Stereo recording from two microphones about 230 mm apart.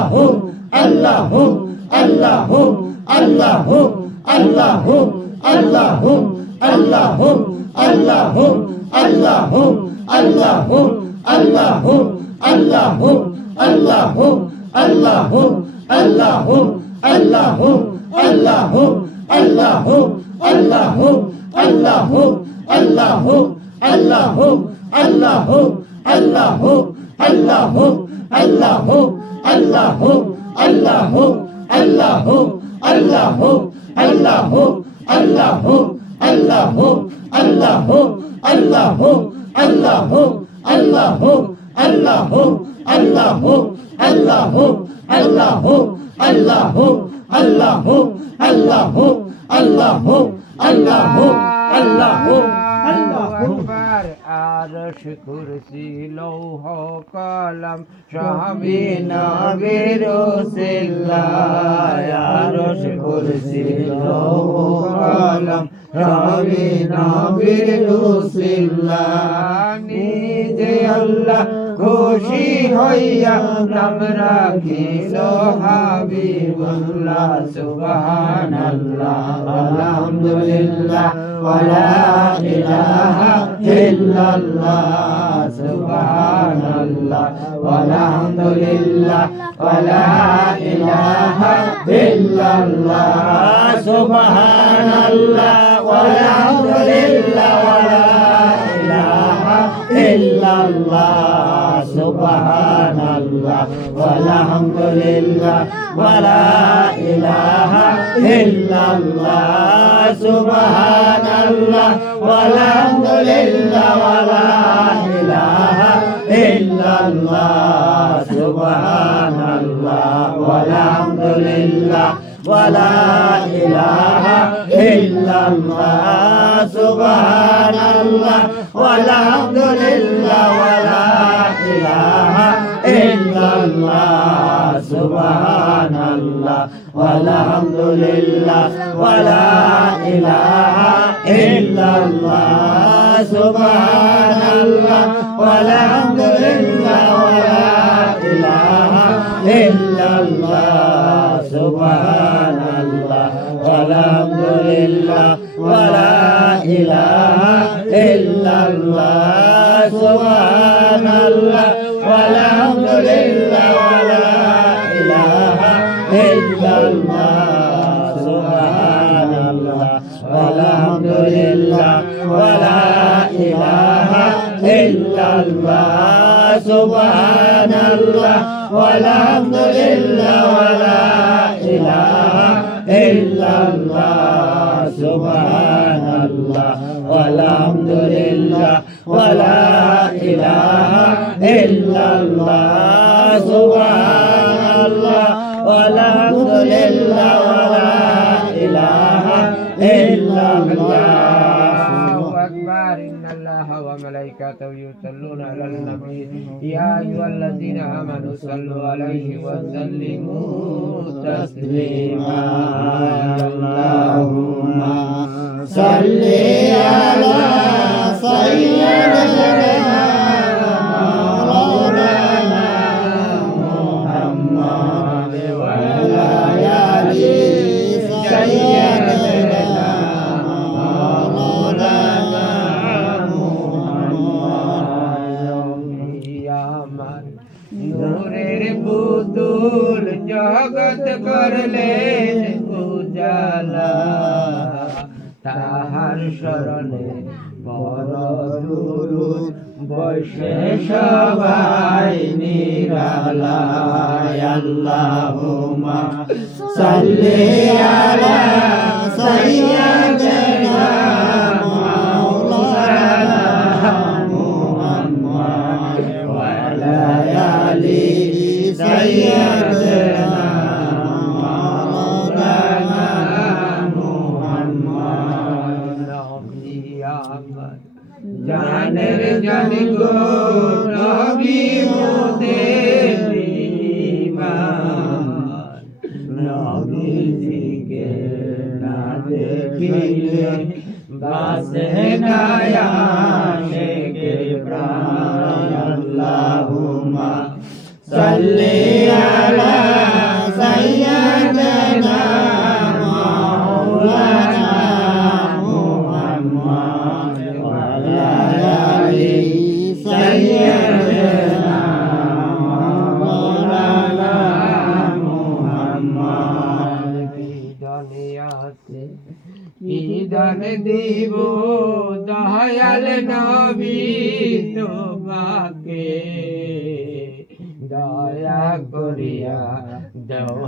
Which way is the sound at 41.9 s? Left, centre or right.
Left.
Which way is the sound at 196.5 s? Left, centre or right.
Left.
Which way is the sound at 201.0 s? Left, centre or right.
Left.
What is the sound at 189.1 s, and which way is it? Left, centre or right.
Mantra, left.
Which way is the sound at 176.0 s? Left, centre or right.
Left.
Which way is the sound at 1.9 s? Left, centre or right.
Left.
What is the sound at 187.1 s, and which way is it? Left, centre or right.
Mantra, left.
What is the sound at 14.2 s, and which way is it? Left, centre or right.
Battle cry, left.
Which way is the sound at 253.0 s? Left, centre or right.
Centre.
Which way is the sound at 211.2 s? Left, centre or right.
Left.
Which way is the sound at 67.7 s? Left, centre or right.
Left.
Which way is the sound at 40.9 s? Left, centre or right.
Left.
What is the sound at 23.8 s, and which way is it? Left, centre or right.
Speech, left.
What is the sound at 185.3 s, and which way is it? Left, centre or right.
Mantra, left.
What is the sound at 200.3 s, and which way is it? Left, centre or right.
Mantra, left.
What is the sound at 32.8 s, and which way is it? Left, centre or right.
Battle cry, left.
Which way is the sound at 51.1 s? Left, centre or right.
Left.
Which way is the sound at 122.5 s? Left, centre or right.
Left.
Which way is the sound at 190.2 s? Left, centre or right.
Left.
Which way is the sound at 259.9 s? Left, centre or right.
Centre.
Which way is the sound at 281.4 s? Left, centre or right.
Centre.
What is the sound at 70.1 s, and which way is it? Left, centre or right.
Chant, left.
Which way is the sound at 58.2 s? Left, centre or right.
Left.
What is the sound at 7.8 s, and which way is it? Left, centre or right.
Battle cry, left.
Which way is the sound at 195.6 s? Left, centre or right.
Left.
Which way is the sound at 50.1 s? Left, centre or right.
Left.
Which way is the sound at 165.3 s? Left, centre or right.
Left.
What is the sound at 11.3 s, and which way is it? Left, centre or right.
Battle cry, left.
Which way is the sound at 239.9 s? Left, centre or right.
Left.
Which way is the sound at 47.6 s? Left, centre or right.
Left.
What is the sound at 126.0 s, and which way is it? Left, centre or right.
Mantra, left.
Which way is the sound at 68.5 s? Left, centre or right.
Centre.